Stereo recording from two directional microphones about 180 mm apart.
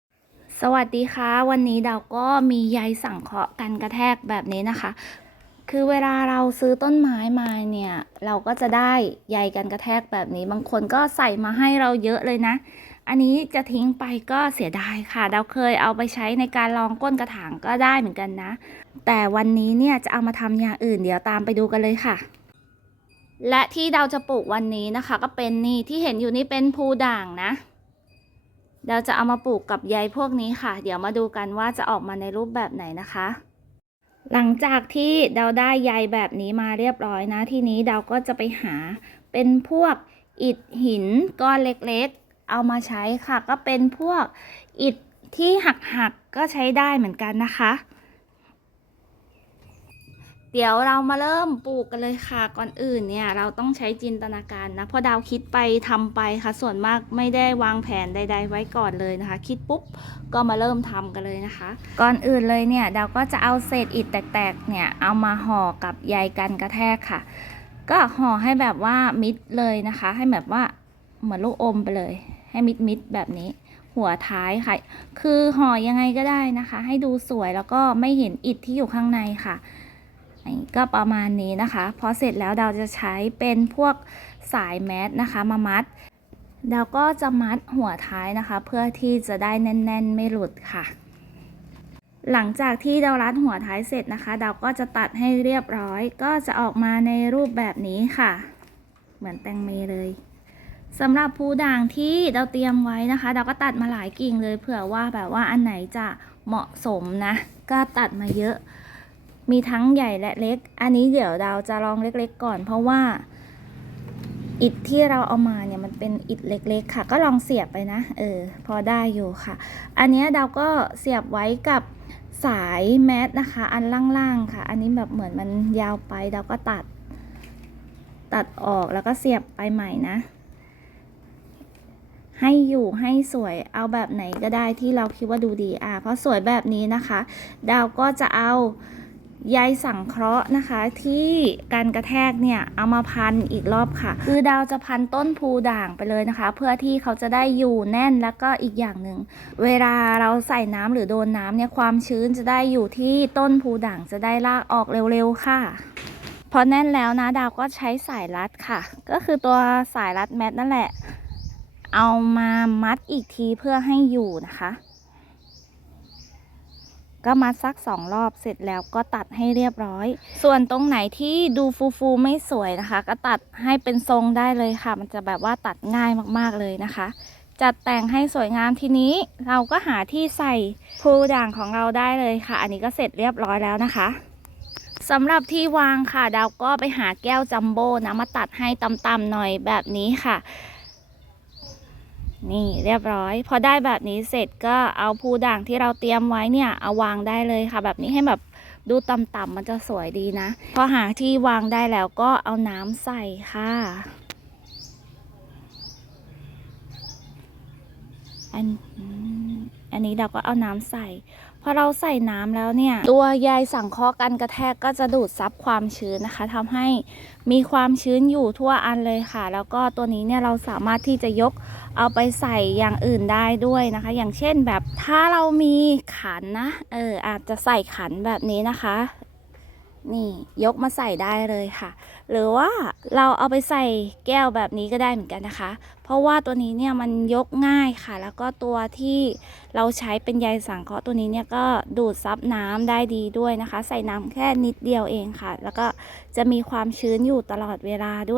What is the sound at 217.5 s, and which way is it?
Speech, 5° right (ahead or behind).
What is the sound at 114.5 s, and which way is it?
A woman's voice, 15° right (ahead or behind).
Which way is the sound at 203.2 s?
10° right (ahead or behind).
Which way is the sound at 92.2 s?
15° right (ahead or behind).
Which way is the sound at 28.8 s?
Centre (ahead or behind).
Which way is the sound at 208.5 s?
10° right (ahead or behind).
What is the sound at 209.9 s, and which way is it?
Speech, 10° right (ahead or behind).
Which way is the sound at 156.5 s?
5° right (ahead or behind).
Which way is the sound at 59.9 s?
25° left (ahead or behind).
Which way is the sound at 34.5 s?
10° right (ahead or behind).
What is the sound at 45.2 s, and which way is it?
Speech, 15° left (ahead or behind).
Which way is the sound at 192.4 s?
10° right (ahead or behind).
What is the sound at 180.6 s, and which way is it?
A woman's voice, 10° right (ahead or behind).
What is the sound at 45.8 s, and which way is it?
A woman's voice, 10° right (ahead or behind).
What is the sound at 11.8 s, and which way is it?
A woman's voice, centre (ahead or behind).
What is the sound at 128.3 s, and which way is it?
A woman's voice, 15° right (ahead or behind).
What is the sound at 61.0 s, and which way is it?
Speech, 40° left (ahead or behind).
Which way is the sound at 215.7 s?
Centre (ahead or behind).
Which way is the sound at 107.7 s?
20° right (ahead or behind).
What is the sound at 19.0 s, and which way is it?
A woman's voice, 15° right (ahead or behind).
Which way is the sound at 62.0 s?
10° right (ahead or behind).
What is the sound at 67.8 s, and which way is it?
A woman's voice, 15° right (ahead or behind).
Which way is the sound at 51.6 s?
40° left (ahead or behind).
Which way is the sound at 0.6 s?
5° right (ahead or behind).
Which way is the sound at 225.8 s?
10° right (ahead or behind).